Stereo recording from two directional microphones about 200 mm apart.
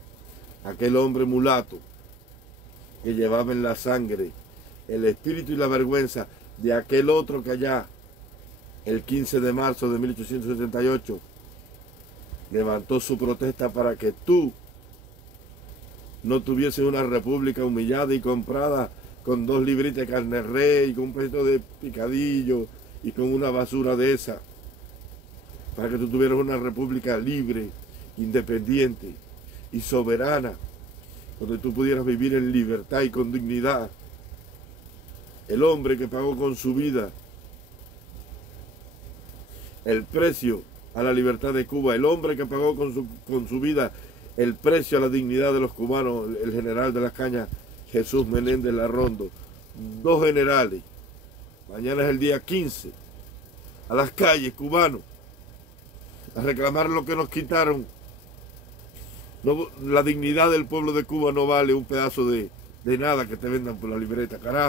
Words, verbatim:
aquel hombre mulato que llevaba en la sangre el espíritu y la vergüenza de aquel otro que allá, el quince de marzo de mil ochocientos setenta y ocho, levantó su protesta para que tú no tuvieses una república humillada y comprada con dos libritas de carne rey, con un pedacito de picadillo y con una basura de esa, para que tú tuvieras una república libre, independiente y soberana, donde tú pudieras vivir en libertad y con dignidad. El hombre que pagó con su vida el precio a la libertad de Cuba, el hombre que pagó con su, con su vida el precio a la dignidad de los cubanos, el general de las Cañas, Jesús Menéndez Larrondo. Dos generales. Mañana es el día quince. A las calles, cubanos, a reclamar lo que nos quitaron. No, la dignidad del pueblo de Cuba no vale un pedazo de, de nada que te vendan por la libreta, carajo.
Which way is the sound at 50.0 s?
15° left (ahead or behind).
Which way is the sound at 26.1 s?
20° left (ahead or behind).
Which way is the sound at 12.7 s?
15° left (ahead or behind).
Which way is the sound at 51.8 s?
15° left (ahead or behind).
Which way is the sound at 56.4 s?
15° left (ahead or behind).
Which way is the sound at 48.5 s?
15° left (ahead or behind).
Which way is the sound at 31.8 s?
15° left (ahead or behind).